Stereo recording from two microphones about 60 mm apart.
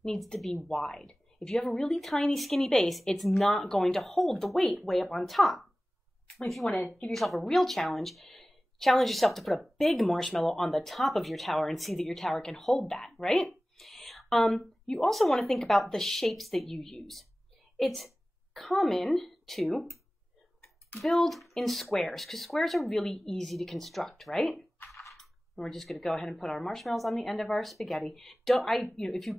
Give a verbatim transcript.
needs to be wide. If you have a really tiny, skinny base, it's not going to hold the weight way up on top. If you want to give yourself a real challenge, challenge yourself to put a big marshmallow on the top of your tower and see that your tower can hold that, right? Um, you also want to think about the shapes that you use. It's common to build in squares because squares are really easy to construct, right? And we're just going to go ahead and put our marshmallows on the end of our spaghetti. Don't I? You know, if you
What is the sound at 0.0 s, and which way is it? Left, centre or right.
A woman's voice, centre.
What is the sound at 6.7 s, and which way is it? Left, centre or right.
A woman's voice, centre.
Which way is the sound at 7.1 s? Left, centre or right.
Centre.